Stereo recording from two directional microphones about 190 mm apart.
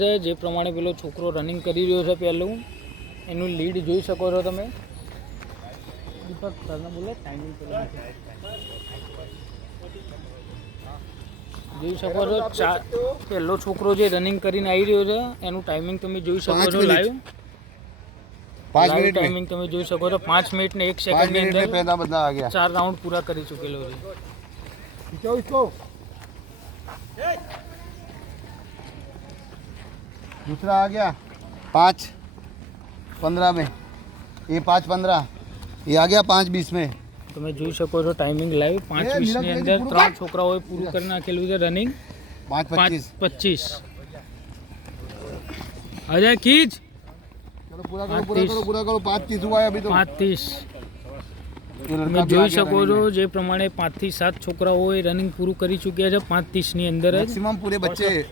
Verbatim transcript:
જે પ્રમાણે પેલો છોકરો રનિંગ કરી રહ્યો છે પહેલું એનું લીડ જોઈ શકો છો તમે. દીપક સરને બોલે ટાઈમિંગ જોઈ શકો છો. ચાર પહેલો છોકરો જે રનિંગ કરીને આવી રહ્યો છે એનું ટાઈમિંગ તમે જોઈ શકો છો. લાઈવ પાંચ મિનિટ ટાઈમિંગ તમે જોઈ શકો છો. પાંચ મિનિટ ને એક સેકન્ડ ની અંદર ચાર રાઉન્ડ પૂરા કરી ચૂકેલો છે. दूसरा आ गया पाँच पंद्रह में, ये पाँच पंद्रह, ये आ गया पाँच बीस में. તમે જોઈ શકો છો ટાઈમિંગ લાઈવ પાંચ વીસ ની અંદર ત્રણ છોકરાઓએ પૂરું કરી નાખેલું છે રનિંગ. પાંચ પચીસ અજય ખીચ. चलो पूरा करो पूरा करो पूरा करो. पाँच तीस हुआ है अभी तो. पाँच तीस તમે જોઈ શકો છો જે પ્રમાણે પાંચ થી સાત છોકરાઓએ રનિંગ પૂરું કરી ચૂક્યા છે પાંચ ત્રીસ ની અંદર જ. મેક્સિમમ પૂરે બચ્ચે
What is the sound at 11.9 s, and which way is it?
Speech, 30° left (ahead or behind).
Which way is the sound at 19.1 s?
25° left (ahead or behind).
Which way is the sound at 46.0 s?
55° left (ahead or behind).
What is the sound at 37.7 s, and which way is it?
Speech, 10° left (ahead or behind).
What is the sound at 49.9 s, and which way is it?
Speech, 60° left (ahead or behind).